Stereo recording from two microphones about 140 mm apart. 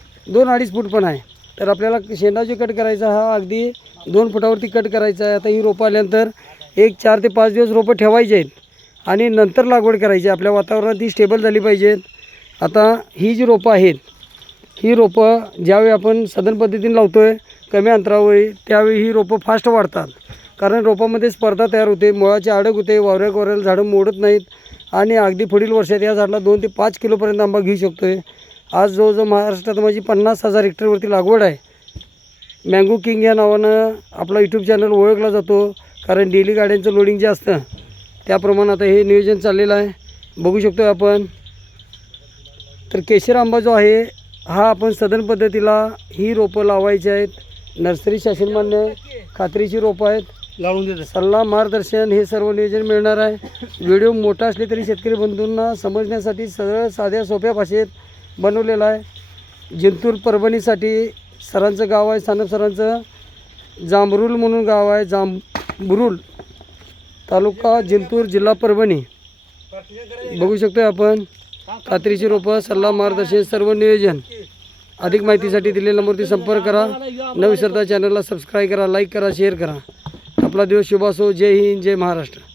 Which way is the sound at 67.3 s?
25° left (ahead or behind).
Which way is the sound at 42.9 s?
25° left (ahead or behind).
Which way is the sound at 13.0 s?
Centre (ahead or behind).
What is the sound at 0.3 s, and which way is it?
Speech, 25° left (ahead or behind).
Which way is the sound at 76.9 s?
40° right (ahead or behind).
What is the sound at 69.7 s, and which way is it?
Speech, 45° right (ahead or behind).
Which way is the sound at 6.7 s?
15° left (ahead or behind).